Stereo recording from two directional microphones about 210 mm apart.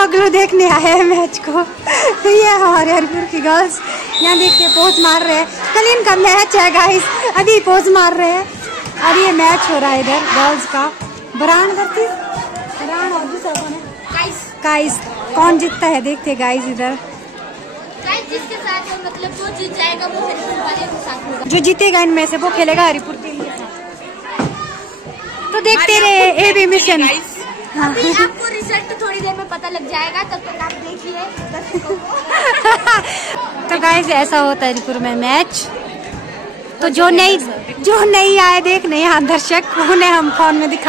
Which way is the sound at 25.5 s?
5° left (ahead or behind).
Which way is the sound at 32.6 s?
Centre (ahead or behind).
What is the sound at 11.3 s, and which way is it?
A woman's voice, 15° left (ahead or behind).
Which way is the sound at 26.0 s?
5° right (ahead or behind).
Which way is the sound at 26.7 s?
5° left (ahead or behind).